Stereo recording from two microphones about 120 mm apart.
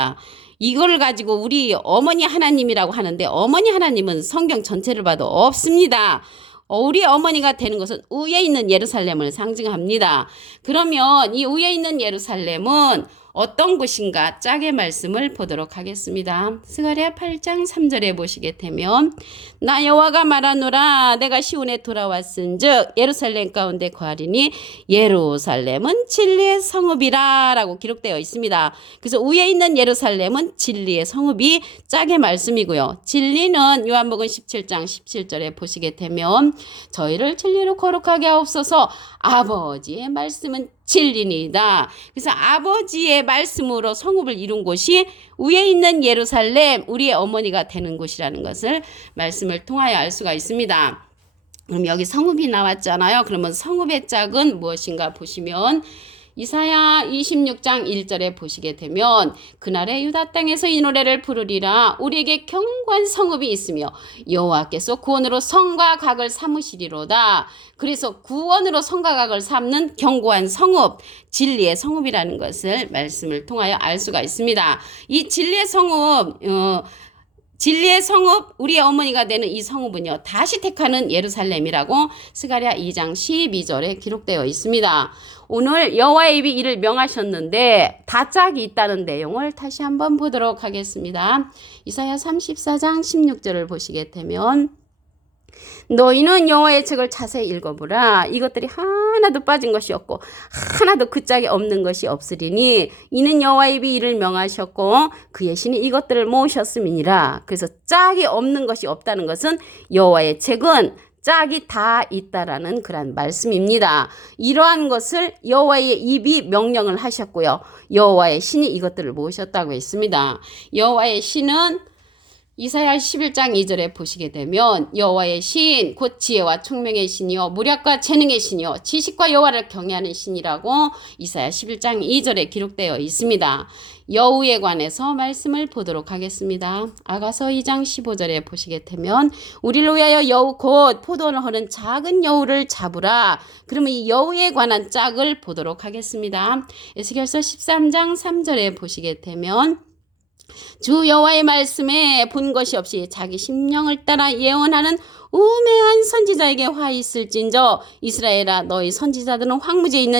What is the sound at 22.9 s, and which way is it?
Speech, 45° right (ahead or behind).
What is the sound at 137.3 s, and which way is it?
Speech, 40° right (ahead or behind).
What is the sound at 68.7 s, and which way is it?
A woman's voice, 40° right (ahead or behind).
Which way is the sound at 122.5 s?
50° right (ahead or behind).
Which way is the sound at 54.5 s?
50° right (ahead or behind).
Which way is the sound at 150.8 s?
35° right (ahead or behind).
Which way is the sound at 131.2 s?
45° right (ahead or behind).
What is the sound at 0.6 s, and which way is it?
A woman's voice, 45° right (ahead or behind).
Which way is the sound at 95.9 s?
20° right (ahead or behind).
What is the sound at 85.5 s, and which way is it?
A woman's voice, 20° right (ahead or behind).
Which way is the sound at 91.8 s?
40° right (ahead or behind).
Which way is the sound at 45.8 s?
55° right (ahead or behind).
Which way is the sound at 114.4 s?
25° right (ahead or behind).